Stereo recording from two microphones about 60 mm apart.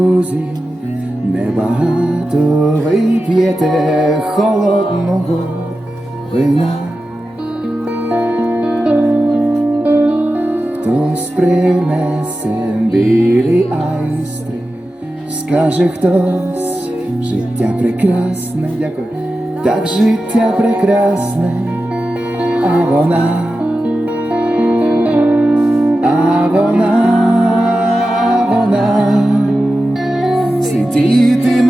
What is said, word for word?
Небагато вип'єте холодного вина. Хтось принесе білі айстри, скаже хтось, життя прекрасне, дякую, так життя прекрасне, а вона, а вона, вона сидітиме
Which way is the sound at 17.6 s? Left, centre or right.
Right.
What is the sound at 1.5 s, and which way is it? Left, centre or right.
Music, right.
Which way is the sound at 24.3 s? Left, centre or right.
Right.